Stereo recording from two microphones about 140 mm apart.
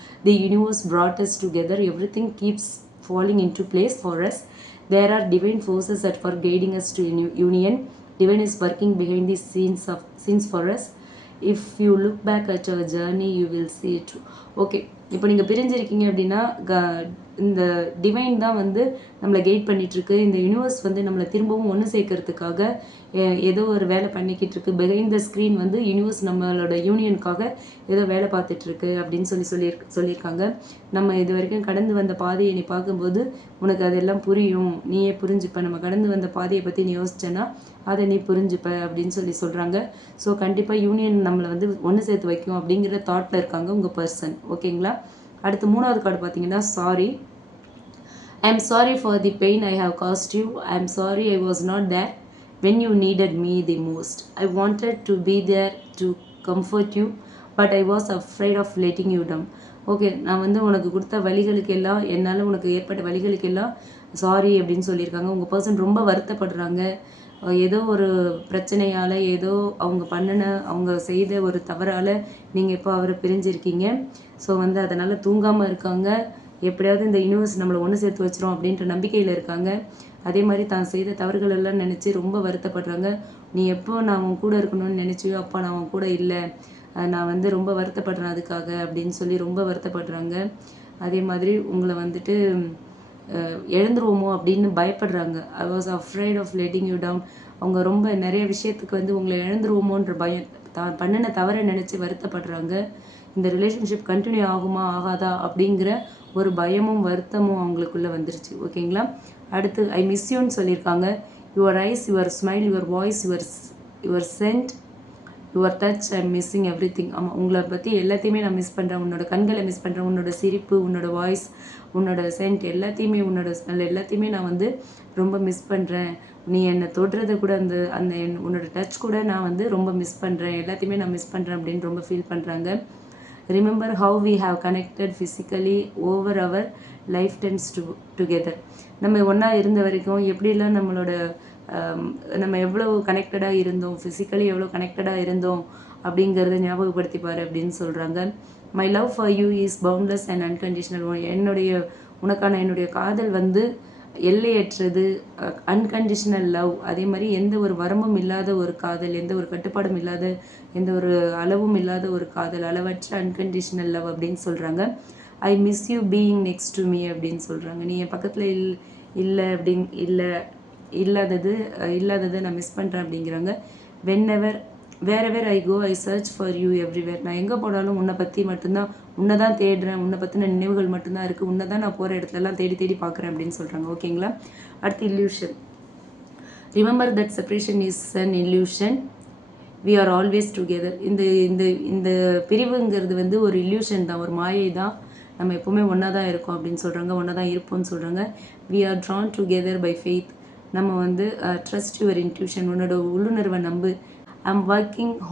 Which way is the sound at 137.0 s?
20° right (ahead or behind).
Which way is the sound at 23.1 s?
25° right (ahead or behind).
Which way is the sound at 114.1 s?
20° right (ahead or behind).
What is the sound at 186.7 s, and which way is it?
A woman's voice, 15° right (ahead or behind).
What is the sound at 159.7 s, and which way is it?
Speech, 20° right (ahead or behind).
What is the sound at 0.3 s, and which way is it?
A woman's voice, 30° right (ahead or behind).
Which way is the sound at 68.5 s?
25° right (ahead or behind).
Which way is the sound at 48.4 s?
25° right (ahead or behind).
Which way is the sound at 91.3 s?
25° right (ahead or behind).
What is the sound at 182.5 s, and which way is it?
A woman's voice, 20° right (ahead or behind).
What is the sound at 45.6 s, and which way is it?
A woman's voice, 25° right (ahead or behind).